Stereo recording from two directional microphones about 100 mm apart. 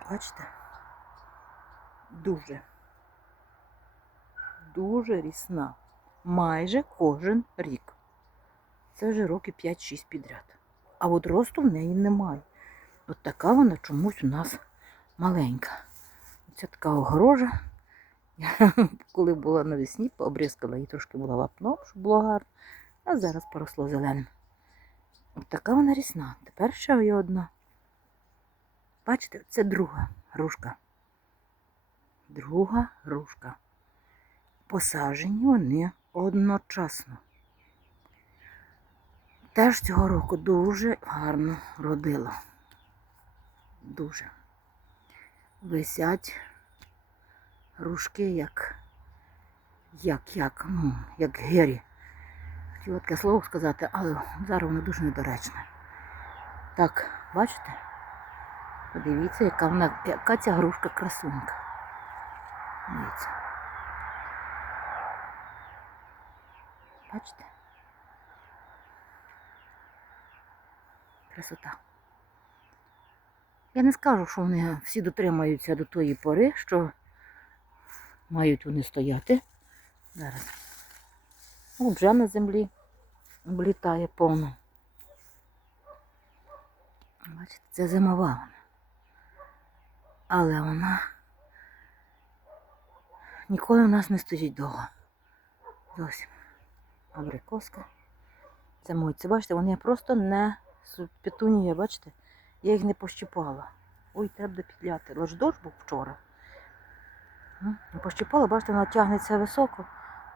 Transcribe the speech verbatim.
Бачите? Дуже, дуже рісна. Майже кожен рік. Це вже роки п'ять-шість підряд. А от росту в неї немає. От така вона чомусь у нас маленька. Це така огорожа. Я коли була навесні, пообрізкала її, трошки була вапном, щоб було гарно. А зараз поросло зеленим. От така вона рісна. Тепер ще є одна. Бачите, це друга грушка. Друга грушка. Посаджені вони одночасно. Теж цього року дуже гарно родила. Дуже. Висять грушки, як, як, як, ну, як гирі. Хотіла таке слово сказати, але зараз воно дуже недоречне. Так, бачите? Подивіться, яка вона, яка ця грушка красунька. Дивіться. Бачите? Красота. Я не скажу, що вони всі дотримаються до тої пори, що мають вони стояти. Зараз. О, вже на землі облітає повно. Бачите, це зимова вона. Але вона ніколи у нас не стоїть довго. Зовсім. Абрикоска. Це мої. Це, бачите, вони просто не петунія, бачите? Я їх не пощипала. Ой, треба підляти. Лиш дощ був вчора. Не пощипала, бачите, вона тягнеться високо.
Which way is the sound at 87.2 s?
30° right (ahead or behind).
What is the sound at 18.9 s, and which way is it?
Speech, 40° right (ahead or behind).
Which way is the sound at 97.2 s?
35° right (ahead or behind).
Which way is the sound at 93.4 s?
15° right (ahead or behind).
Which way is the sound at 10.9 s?
15° right (ahead or behind).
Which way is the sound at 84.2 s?
85° left.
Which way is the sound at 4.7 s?
20° right (ahead or behind).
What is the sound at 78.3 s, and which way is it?
Speech, 65° left (ahead or behind).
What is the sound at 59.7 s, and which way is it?
Speech, 30° right (ahead or behind).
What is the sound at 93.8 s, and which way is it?
Speech, 5° right (ahead or behind).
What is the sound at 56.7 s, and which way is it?
Speech, 50° right (ahead or behind).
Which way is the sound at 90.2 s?
20° right (ahead or behind).